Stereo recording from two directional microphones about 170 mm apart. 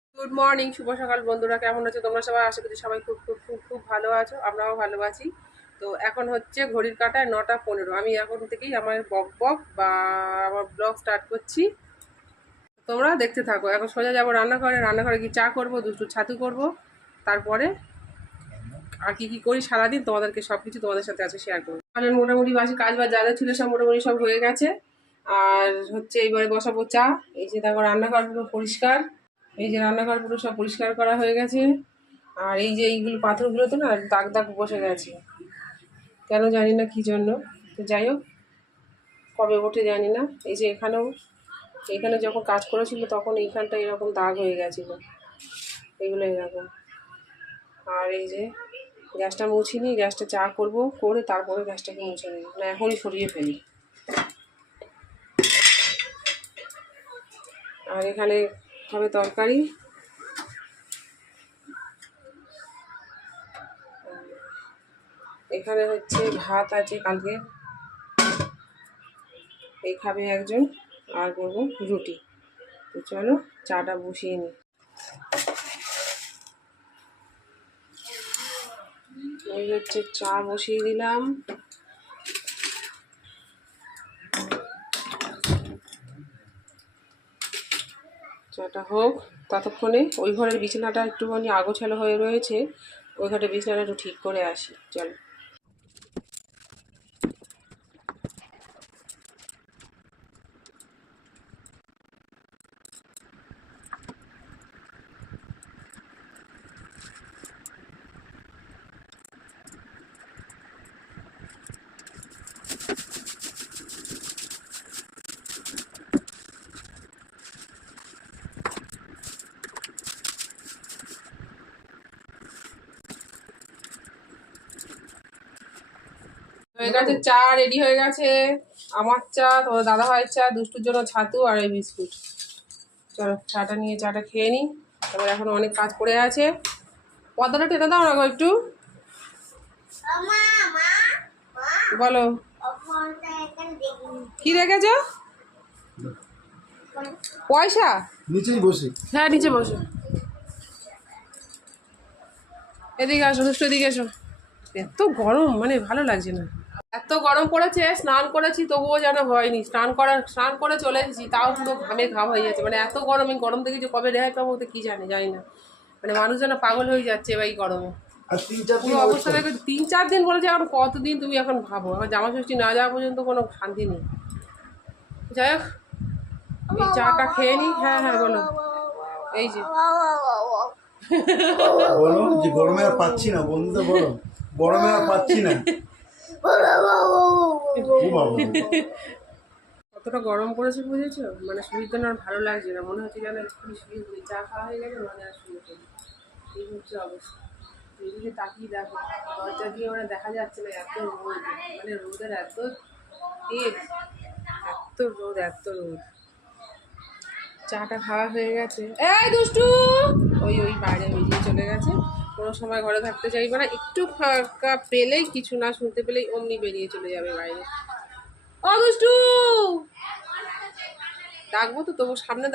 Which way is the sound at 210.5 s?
5° left (ahead or behind).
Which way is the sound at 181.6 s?
10° right (ahead or behind).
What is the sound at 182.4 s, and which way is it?
Speech, centre (ahead or behind).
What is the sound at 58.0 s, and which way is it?
Speech, 15° right (ahead or behind).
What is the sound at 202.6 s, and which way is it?
A child's voice, 10° left (ahead or behind).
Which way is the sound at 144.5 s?
5° left (ahead or behind).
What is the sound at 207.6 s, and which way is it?
A child's voice, centre (ahead or behind).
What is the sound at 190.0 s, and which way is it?
Speech, 10° right (ahead or behind).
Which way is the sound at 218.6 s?
10° left (ahead or behind).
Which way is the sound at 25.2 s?
5° left (ahead or behind).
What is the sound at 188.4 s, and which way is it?
Laughter, 55° right (ahead or behind).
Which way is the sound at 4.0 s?
5° left (ahead or behind).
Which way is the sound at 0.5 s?
20° left (ahead or behind).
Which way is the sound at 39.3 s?
Centre (ahead or behind).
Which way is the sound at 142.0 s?
5° left (ahead or behind).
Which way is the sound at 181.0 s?
65° right (ahead or behind).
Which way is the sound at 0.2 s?
10° left (ahead or behind).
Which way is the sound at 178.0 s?
15° left (ahead or behind).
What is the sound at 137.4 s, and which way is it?
A woman's voice, 5° right (ahead or behind).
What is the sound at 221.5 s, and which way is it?
A woman's voice, centre (ahead or behind).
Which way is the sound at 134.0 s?
Centre (ahead or behind).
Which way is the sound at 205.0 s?
10° right (ahead or behind).